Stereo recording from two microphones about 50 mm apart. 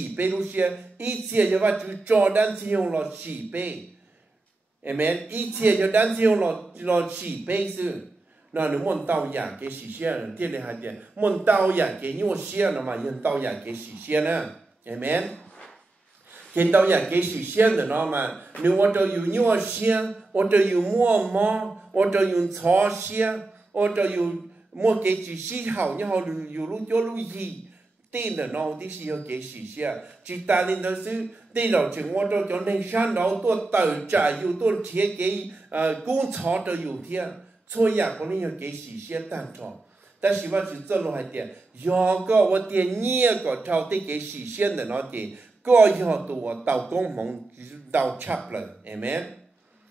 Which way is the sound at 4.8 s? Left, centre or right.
Right.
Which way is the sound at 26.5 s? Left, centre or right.
Right.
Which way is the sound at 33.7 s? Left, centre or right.
Right.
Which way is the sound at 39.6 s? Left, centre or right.
Right.